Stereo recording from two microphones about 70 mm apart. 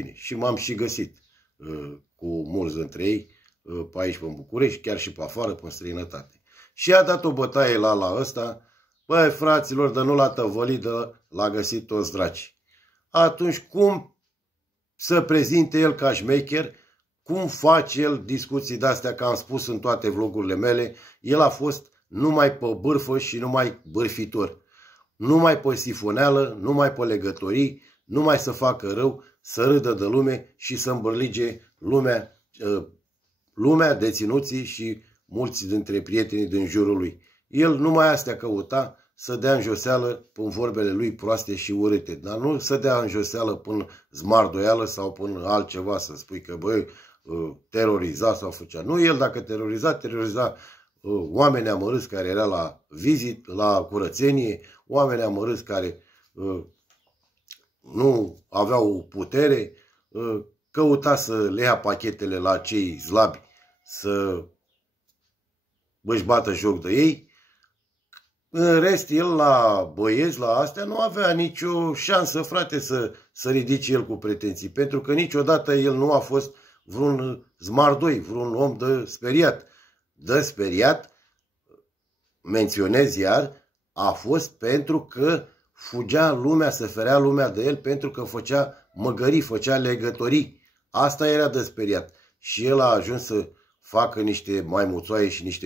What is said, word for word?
Și m-am și găsit cu mulți dintre ei pe aici, pe București, chiar și pe afară, pe străinătate. Și a dat o bătaie la la ăsta, băi, fraților, de nu l-a tăvălit, l-a găsit toți draci. Atunci, cum să prezinte el ca șmecher, cum face el discuții de-astea, că am spus în toate vlogurile mele, el a fost numai pe bârfă și numai bârfitor. Numai pe sifoneală, numai pe legătorii, numai să facă rău, să râdă de lume și să îmbărlige lumea, lumea, deținuții și mulți dintre prietenii din jurul lui. El numai astea căuta, să dea în joseală până vorbele lui proaste și urâte, dar nu să dea în joseală până zmardoială sau până altceva, să spui că băi, teroriza sau făcea. Nu, el dacă teroriza, teroriza oameni amărâți care era la vizit, la curățenie, oameni amărâți care nu aveau putere, căuta să le ia pachetele la cei slabi, să își bată joc de ei. În rest, el la băieți, la astea, nu avea nicio șansă, frate, să, să ridice el cu pretenții, pentru că niciodată el nu a fost vreun zmardoi, vreun om de speriat. De speriat, menționez iar, a fost pentru că fugea lumea, se ferea lumea de el, pentru că făcea măgării, făcea legătorii. Asta era de speriat. Și el a ajuns să facă niște maimuțoaie și niște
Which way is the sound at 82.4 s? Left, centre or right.
Left.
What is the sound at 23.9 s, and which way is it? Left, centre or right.
Speech, left.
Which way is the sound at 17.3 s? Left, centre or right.
Left.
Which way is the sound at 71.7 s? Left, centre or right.
Left.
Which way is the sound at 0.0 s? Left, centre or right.
Left.